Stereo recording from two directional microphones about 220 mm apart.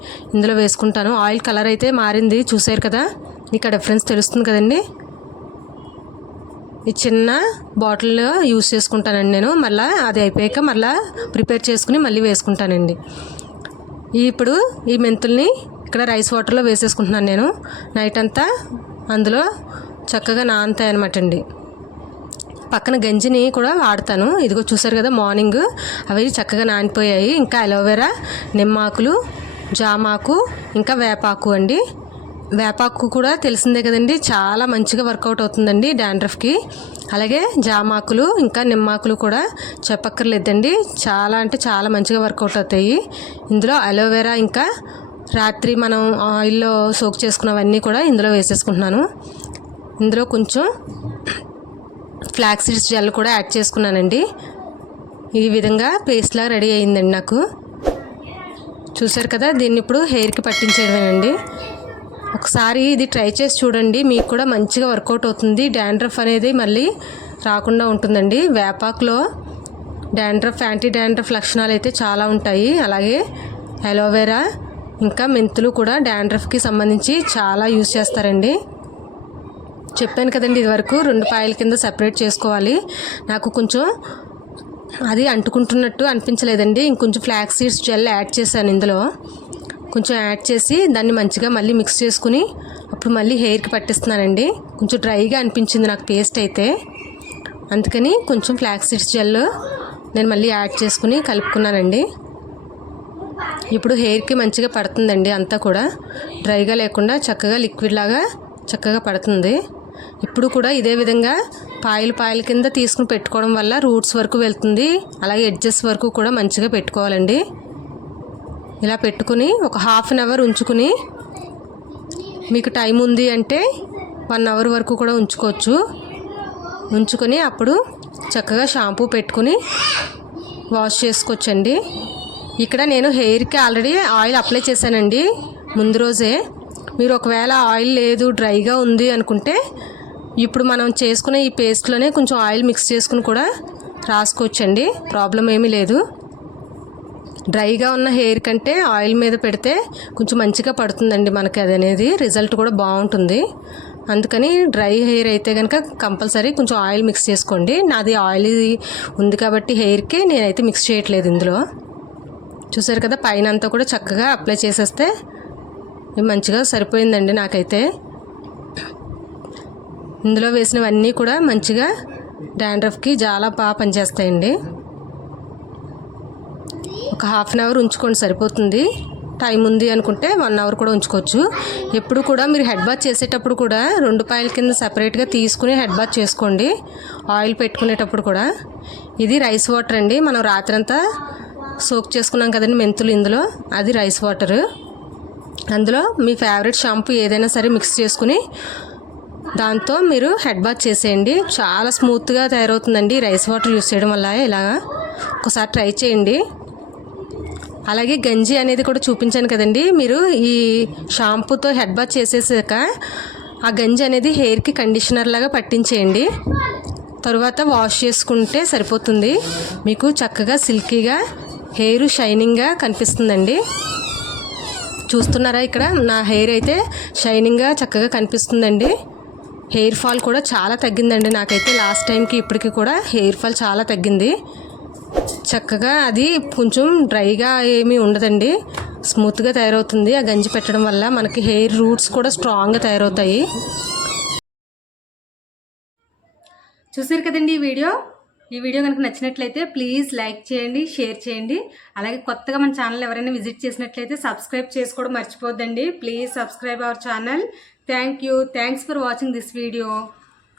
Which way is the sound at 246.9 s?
Centre (ahead or behind).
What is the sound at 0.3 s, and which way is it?
Speech, 40° left (ahead or behind).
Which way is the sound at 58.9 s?
35° left (ahead or behind).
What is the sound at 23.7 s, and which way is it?
A woman's voice, 40° left (ahead or behind).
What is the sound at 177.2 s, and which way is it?
Speech, 40° left (ahead or behind).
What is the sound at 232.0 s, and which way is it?
A woman's voice, 40° left (ahead or behind).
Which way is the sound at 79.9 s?
35° left (ahead or behind).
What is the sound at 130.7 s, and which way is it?
A woman's voice, 35° left (ahead or behind).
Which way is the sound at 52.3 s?
40° left (ahead or behind).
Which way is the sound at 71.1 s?
35° left (ahead or behind).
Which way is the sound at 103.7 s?
35° left (ahead or behind).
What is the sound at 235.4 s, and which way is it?
A woman's voice, 35° left (ahead or behind).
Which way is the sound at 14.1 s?
40° left (ahead or behind).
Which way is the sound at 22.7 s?
40° left (ahead or behind).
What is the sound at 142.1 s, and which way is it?
A woman's voice, 35° left (ahead or behind).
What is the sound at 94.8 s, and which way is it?
A woman's voice, 35° left (ahead or behind).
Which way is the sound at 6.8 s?
40° left (ahead or behind).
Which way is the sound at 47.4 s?
35° left (ahead or behind).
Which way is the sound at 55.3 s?
40° left (ahead or behind).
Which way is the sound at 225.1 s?
35° left (ahead or behind).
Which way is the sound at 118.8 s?
40° left (ahead or behind).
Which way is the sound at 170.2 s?
35° left (ahead or behind).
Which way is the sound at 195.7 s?
40° left (ahead or behind).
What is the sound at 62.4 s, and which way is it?
A woman's voice, 40° left (ahead or behind).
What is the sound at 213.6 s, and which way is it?
A woman's voice, 40° left (ahead or behind).